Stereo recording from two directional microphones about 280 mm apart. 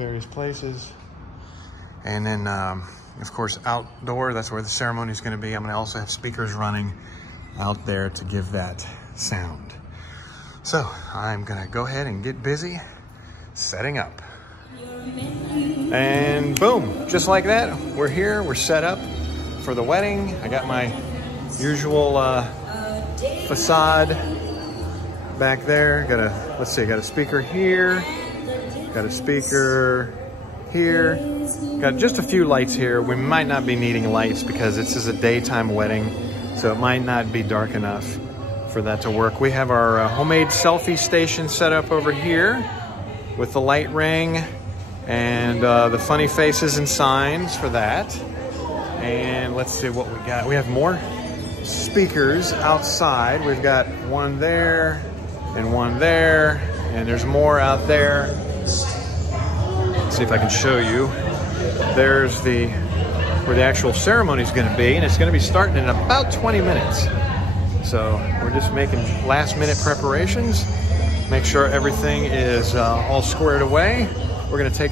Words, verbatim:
various places. And then, um, of course, outdoor, that's where the ceremony is going to be. I'm going to also have speakers running out there to give that sound. So I'm going to go ahead and get busy setting up. And boom, just like that, we're here, we're set up for the wedding. I got my usual uh, facade back there. Got a, let's see, got a speaker here, got a speaker here, got just a few lights here. We might not be needing lights because this is a daytime wedding, so it might not be dark enough for that to work. We have our uh, homemade selfie station set up over here with the light ring and uh, the funny faces and signs for that. And let's see what we got. We have more speakers outside. We've got one there and one there, and there's more out there. Let's see if I can show you. There's the where the actual ceremony is going to be, and it's going to be starting in about twenty minutes. So we're just making last minute preparations, make sure everything is uh, all squared away. We're going to take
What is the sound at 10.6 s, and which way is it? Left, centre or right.
Speech, centre.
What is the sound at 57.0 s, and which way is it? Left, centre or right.
Speech, centre.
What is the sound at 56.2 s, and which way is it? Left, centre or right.
Music, centre.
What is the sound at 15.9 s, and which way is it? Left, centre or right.
Speech, centre.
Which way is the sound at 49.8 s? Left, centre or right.
Centre.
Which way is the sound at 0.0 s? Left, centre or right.
Left.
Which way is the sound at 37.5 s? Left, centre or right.
Centre.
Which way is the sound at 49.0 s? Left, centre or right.
Centre.